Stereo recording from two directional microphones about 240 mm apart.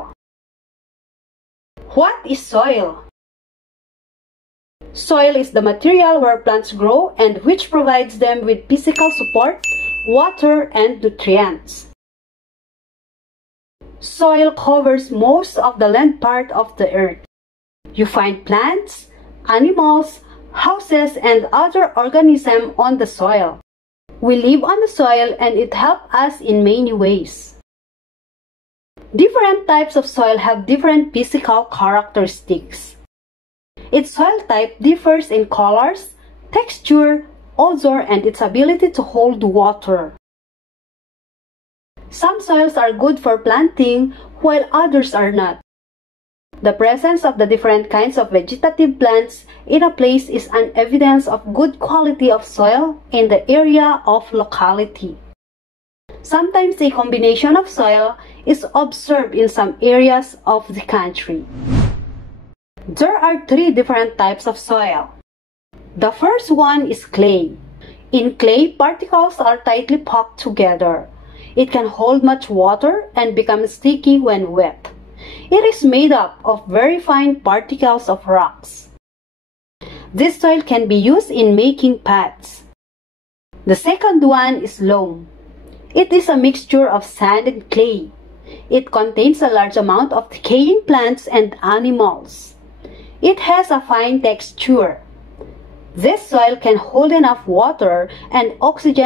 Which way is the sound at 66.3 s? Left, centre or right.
Left.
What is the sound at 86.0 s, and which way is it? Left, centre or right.
Speech, centre.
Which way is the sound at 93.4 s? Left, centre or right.
Centre.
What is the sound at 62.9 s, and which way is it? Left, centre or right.
Speech, left.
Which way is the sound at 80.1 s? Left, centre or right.
Left.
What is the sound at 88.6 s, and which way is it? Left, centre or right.
Speech, centre.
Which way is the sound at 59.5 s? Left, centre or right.
Left.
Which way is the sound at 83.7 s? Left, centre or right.
Left.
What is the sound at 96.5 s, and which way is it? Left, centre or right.
Speech, left.